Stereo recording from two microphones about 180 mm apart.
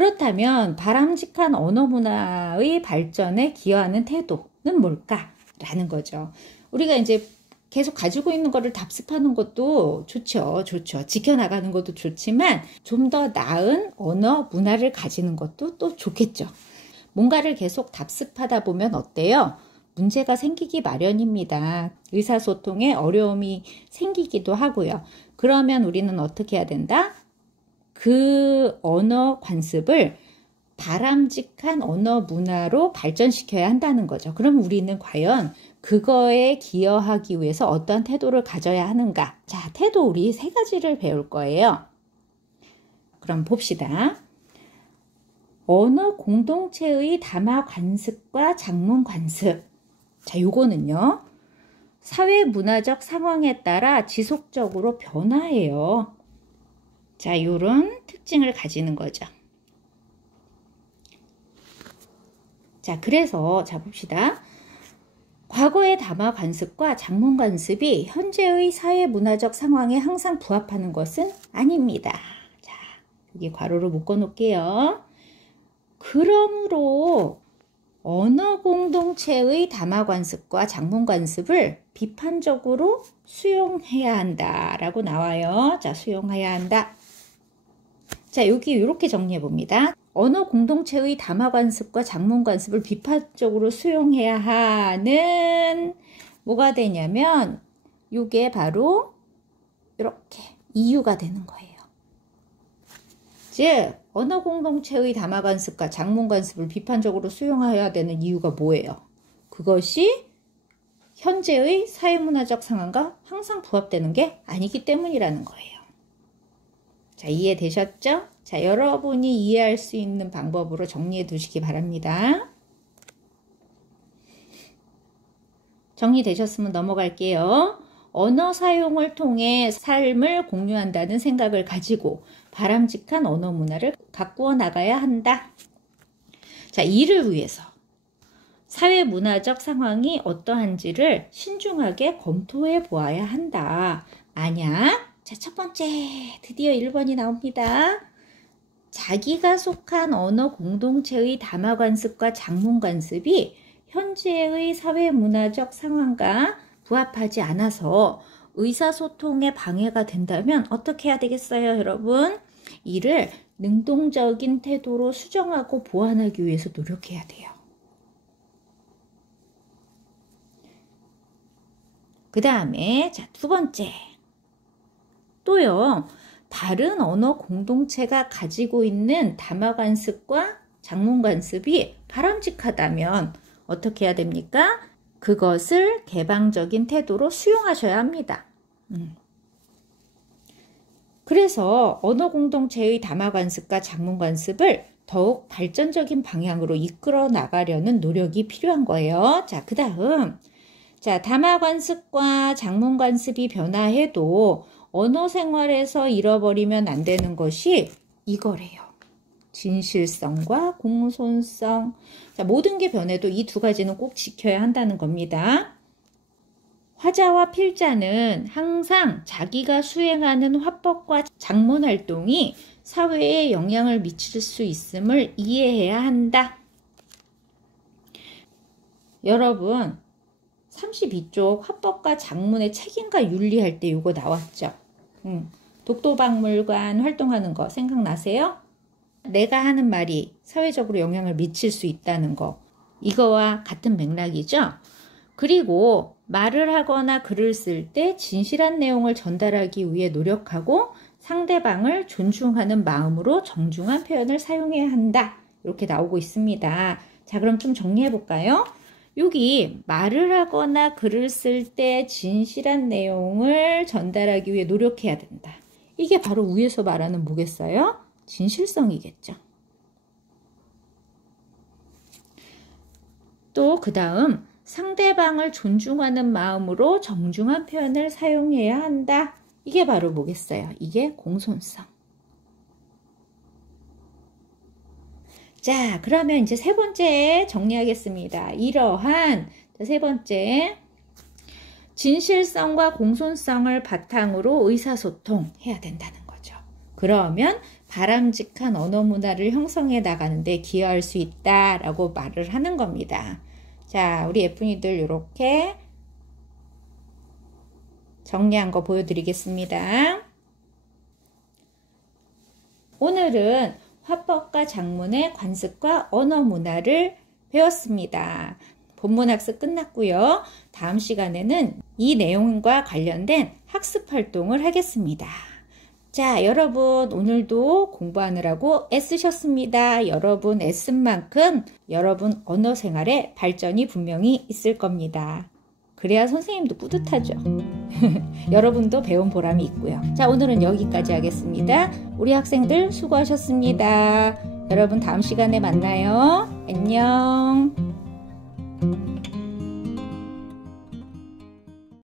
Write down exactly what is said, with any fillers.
그렇다면 바람직한 언어 문화의 발전에 기여하는 태도는 뭘까? 라는 거죠. 우리가 이제 계속 가지고 있는 거를 답습하는 것도 좋죠. 좋죠. 지켜나가는 것도 좋지만 좀 더 나은 언어 문화를 가지는 것도 또 좋겠죠. 뭔가를 계속 답습하다 보면 어때요? 문제가 생기기 마련입니다. 의사소통에 어려움이 생기기도 하고요. 그러면 우리는 어떻게 해야 된다? 그 언어 관습을 바람직한 언어 문화로 발전시켜야 한다는 거죠. 그럼 우리는 과연 그거에 기여하기 위해서 어떠한 태도를 가져야 하는가? 자, 태도 우리 세 가지를 배울 거예요. 그럼 봅시다. 언어 공동체의 담화 관습과 작문 관습. 자, 요거는요. 사회 문화적 상황에 따라 지속적으로 변화해요. 자, 요런 특징을 가지는 거죠. 자, 그래서 자 봅시다. 과거의 담화 관습과 작문 관습이 현재의 사회 문화적 상황에 항상 부합하는 것은 아닙니다. 자, 여기 괄호를 묶어 놓을게요. 그러므로 언어 공동체의 담화 관습과 작문 관습을 비판적으로 수용해야 한다라고 나와요. 자, 수용해야 한다. 자, 여기 이렇게 정리해 봅니다. 언어 공동체의 담화 관습과 작문 관습을 비판적으로 수용해야 하는 뭐가 되냐면 이게 바로 이렇게 이유가 되는 거예요. 즉 언어 공동체의 담화 관습과 작문 관습을 비판적으로 수용해야 되는 이유가 뭐예요? 그것이 현재의 사회문화적 상황과 항상 부합되는 게 아니기 때문이라는 거예요. 자, 이해되셨죠? 자, 여러분이 이해할 수 있는 방법으로 정리해 두시기 바랍니다. 정리되셨으면 넘어갈게요. 언어 사용을 통해 삶을 공유한다는 생각을 가지고 바람직한 언어 문화를 가꾸어 나가야 한다. 자, 이를 위해서 사회 문화적 상황이 어떠한지를 신중하게 검토해 보아야 한다. 만약 자, 첫 번째 드디어 일 번이 나옵니다. 자기가 속한 언어 공동체의 담화 관습과 작문 관습이 현재의 사회 문화적 상황과 부합하지 않아서 의사소통에 방해가 된다면 어떻게 해야 되겠어요, 여러분? 이를 능동적인 태도로 수정하고 보완하기 위해서 노력해야 돼요. 그 다음에 자, 두 번째. 또요. 다른 언어 공동체가 가지고 있는 담화 관습과 작문 관습이 바람직하다면 어떻게 해야 됩니까? 그것을 개방적인 태도로 수용하셔야 합니다. 음. 그래서 언어 공동체의 담화 관습과 작문 관습을 더욱 발전적인 방향으로 이끌어 나가려는 노력이 필요한 거예요. 자, 그 다음. 자, 담화 관습과 작문 관습이 변화해도 언어 생활에서 잃어버리면 안 되는 것이 이거래요. 진실성과 공손성. 자, 모든 게 변해도 이 두 가지는 꼭 지켜야 한다는 겁니다. 화자와 필자는 항상 자기가 수행하는 화법과 작문 활동이 사회에 영향을 미칠 수 있음을 이해해야 한다. 여러분, 삼십이 쪽 화법과 작문의 책임과 윤리할 때 이거 나왔죠. 음, 독도박물관 활동하는 거 생각나세요? 내가 하는 말이 사회적으로 영향을 미칠 수 있다는 거. 이거와 같은 맥락이죠. 그리고 말을 하거나 글을 쓸 때 진실한 내용을 전달하기 위해 노력하고 상대방을 존중하는 마음으로 정중한 표현을 사용해야 한다. 이렇게 나오고 있습니다. 자, 그럼 좀 정리해 볼까요? 여기 말을 하거나 글을 쓸 때 진실한 내용을 전달하기 위해 노력해야 된다. 이게 바로 위에서 말하는 뭐겠어요? 진실성이겠죠. 또 그 다음 상대방을 존중하는 마음으로 정중한 표현을 사용해야 한다. 이게 바로 뭐겠어요? 이게 공손성. 자, 그러면 이제 세 번째 정리하겠습니다. 이러한 세 번째 진실성과 공손성을 바탕으로 의사소통 해야 된다는 거죠. 그러면 바람직한 언어 문화를 형성해 나가는 데 기여할 수 있다라고 말을 하는 겁니다. 자, 우리 예쁜이들 이렇게 정리한 거 보여드리겠습니다. 오늘은 화법과 작문의 관습과 언어 문화를 배웠습니다. 본문 학습 끝났고요. 다음 시간에는 이 내용과 관련된 학습 활동을 하겠습니다. 자, 여러분 오늘도 공부하느라고 애쓰셨습니다. 여러분 애쓴 만큼 여러분 언어 생활에 발전이 분명히 있을 겁니다. 그래야 선생님도 뿌듯하죠. 여러분도 배운 보람이 있고요. 자, 오늘은 여기까지 하겠습니다. 우리 학생들 수고하셨습니다. 여러분 다음 시간에 만나요. 안녕.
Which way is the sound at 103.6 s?
40° right (ahead or behind).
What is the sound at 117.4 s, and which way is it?
Speech, 40° right (ahead or behind).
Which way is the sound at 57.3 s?
40° right (ahead or behind).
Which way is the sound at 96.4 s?
45° right (ahead or behind).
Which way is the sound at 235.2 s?
50° right (ahead or behind).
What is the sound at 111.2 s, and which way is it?
Speech, 40° right (ahead or behind).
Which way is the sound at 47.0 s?
30° right (ahead or behind).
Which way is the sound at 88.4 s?
40° right (ahead or behind).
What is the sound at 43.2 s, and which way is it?
Speech, 35° right (ahead or behind).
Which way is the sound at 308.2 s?
40° right (ahead or behind).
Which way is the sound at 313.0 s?
40° right (ahead or behind).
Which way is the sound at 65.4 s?
25° right (ahead or behind).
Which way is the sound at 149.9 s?
40° right (ahead or behind).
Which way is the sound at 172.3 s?
35° right (ahead or behind).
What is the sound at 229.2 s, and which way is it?
A woman's voice, 45° right (ahead or behind).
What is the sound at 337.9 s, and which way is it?
Speech, 30° right (ahead or behind).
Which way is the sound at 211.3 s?
35° right (ahead or behind).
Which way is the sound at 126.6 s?
35° right (ahead or behind).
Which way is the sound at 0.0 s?
35° right (ahead or behind).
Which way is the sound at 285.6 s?
40° right (ahead or behind).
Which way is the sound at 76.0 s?
30° right (ahead or behind).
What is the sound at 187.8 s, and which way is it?
A woman's voice, 40° right (ahead or behind).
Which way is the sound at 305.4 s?
45° right (ahead or behind).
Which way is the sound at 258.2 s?
50° right (ahead or behind).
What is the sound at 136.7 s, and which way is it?
A woman's voice, 40° right (ahead or behind).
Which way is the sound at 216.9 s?
35° right (ahead or behind).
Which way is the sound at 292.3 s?
30° right (ahead or behind).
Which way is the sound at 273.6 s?
45° right (ahead or behind).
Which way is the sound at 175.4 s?
40° right (ahead or behind).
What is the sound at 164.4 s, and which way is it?
Speech, 35° right (ahead or behind).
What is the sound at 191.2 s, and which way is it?
A woman's voice, 35° right (ahead or behind).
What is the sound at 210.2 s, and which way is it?
A woman's voice, 35° right (ahead or behind).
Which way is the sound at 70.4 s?
35° right (ahead or behind).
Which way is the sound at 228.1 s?
35° right (ahead or behind).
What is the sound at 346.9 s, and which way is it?
Music, 30° right (ahead or behind).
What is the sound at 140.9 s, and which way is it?
A woman's voice, 45° right (ahead or behind).